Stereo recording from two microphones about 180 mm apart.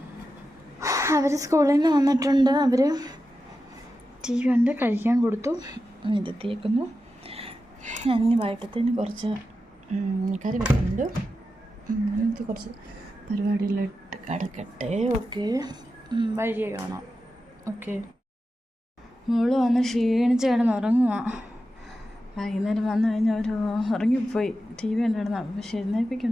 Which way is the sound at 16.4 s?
10° right (ahead or behind).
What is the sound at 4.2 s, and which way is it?
Speech, 5° right (ahead or behind).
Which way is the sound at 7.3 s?
30° right (ahead or behind).